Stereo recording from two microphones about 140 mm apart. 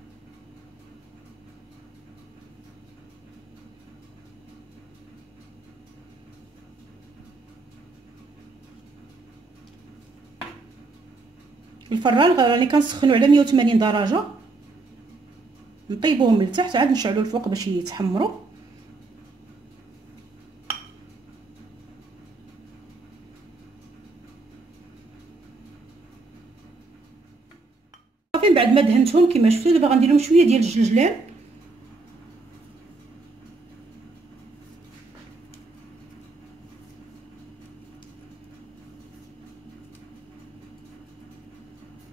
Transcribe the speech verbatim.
الفران راني كنسخنو على مية وثمانين درجه، نطيبوهم لتحت عاد نشعلو الفوق باش يتحمروا. صافي من بعد ما دهنتهم كما شفتوا دابا غندير لهم شويه ديال الجلجلان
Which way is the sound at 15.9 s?
35° right (ahead or behind).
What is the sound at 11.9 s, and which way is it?
Speech, 35° right (ahead or behind).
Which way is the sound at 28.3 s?
40° right (ahead or behind).